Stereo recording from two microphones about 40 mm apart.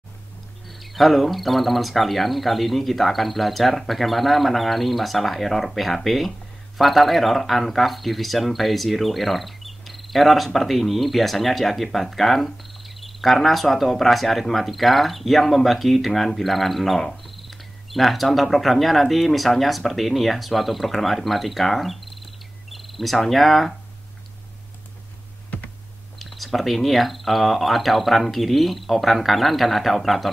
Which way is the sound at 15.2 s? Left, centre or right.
Centre.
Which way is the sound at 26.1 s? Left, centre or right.
Centre.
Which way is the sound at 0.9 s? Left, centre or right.
Centre.